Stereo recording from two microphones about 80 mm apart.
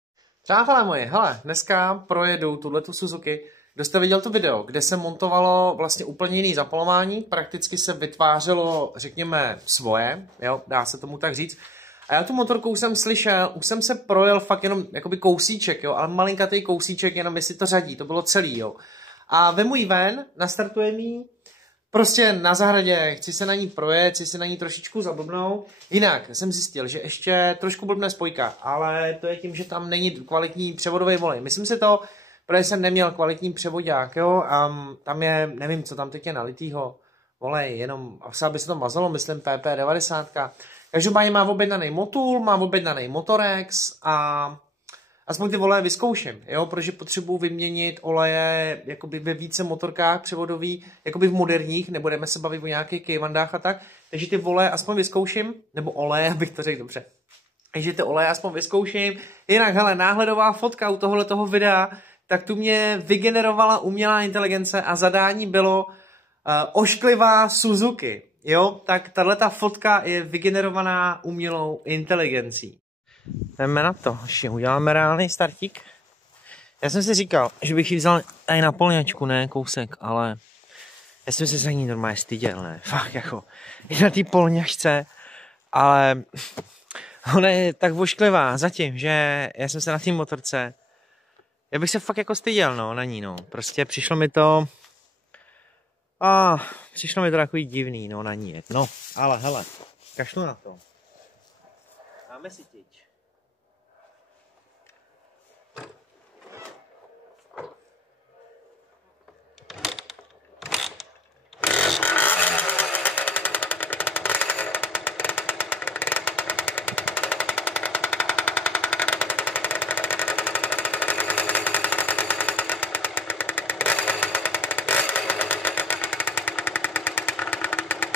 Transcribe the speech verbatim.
Přátelé moji, hele, dneska projedu tuhletu Suzuki. Kdo jste viděl to video, kde se montovalo vlastně úplně jiný zapalování, prakticky se vytvářelo, řekněme, svoje, jo, dá se tomu tak říct. A já tu motorku už jsem slyšel, už jsem se projel fakt jenom jakoby kousíček, jo, ale malinkatý kousíček, jenom jestli to řadí, to bylo celý, jo. A vemu ji ven, nastartujem ji, prostě na zahradě, chci se na ní projet, chci se na ní trošičku zablbnout. Jinak jsem zjistil, že ještě trošku blbne spojka, ale to je tím, že tam není kvalitní převodový volej. Myslím si to, protože jsem neměl kvalitní převodák, jo, a tam je, nevím, co tam teď je nalitýho volej, jenom asi aby se to mazalo, myslím P P devadesát. Každopádně mám objednaný motul, mám objednaný Motorex a aspoň ty voleje vyzkouším, jo, protože potřebuji vyměnit oleje jakoby ve více motorkách převodový, jakoby v moderních, nebudeme se bavit o nějakých kejvandách a tak, takže ty voleje aspoň vyzkouším, nebo oleje, abych to řekl dobře. Takže ty oleje aspoň vyzkouším. Jinak, hele, náhledová fotka u tohoto videa, tak tu mě vygenerovala umělá inteligence a zadání bylo uh, ošklivá Suzuki. Jo, tak tahleta fotka je vygenerovaná umělou inteligencí. Jdeme na to, ještě uděláme reálný startík. Já jsem si říkal, že bych ji vzal tady na polňačku, ne kousek, ale já jsem se za ní normálně styděl, ne, fakt jako, i na té polňačce, ale ona je tak ošklivá zatím, že já jsem se na té motorce, já bych se fakt jako styděl, no, na ní, no, prostě přišlo mi to, a přišlo mi to takový divný, no, na ní jet, no, ale hele, kašlu na to. Máme si tič.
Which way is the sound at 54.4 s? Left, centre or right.
Right.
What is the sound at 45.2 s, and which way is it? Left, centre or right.
A man's voice, right.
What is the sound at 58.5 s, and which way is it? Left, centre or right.
Speech, centre.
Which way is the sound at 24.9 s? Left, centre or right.
Right.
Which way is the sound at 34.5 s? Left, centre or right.
Right.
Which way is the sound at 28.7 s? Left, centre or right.
Right.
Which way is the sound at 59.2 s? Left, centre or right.
Right.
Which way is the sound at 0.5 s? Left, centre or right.
Right.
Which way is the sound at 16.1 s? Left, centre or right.
Right.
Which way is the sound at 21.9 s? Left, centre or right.
Right.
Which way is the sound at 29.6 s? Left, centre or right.
Right.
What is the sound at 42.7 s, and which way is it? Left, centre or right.
A man's voice, right.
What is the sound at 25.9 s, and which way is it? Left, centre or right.
Speech, right.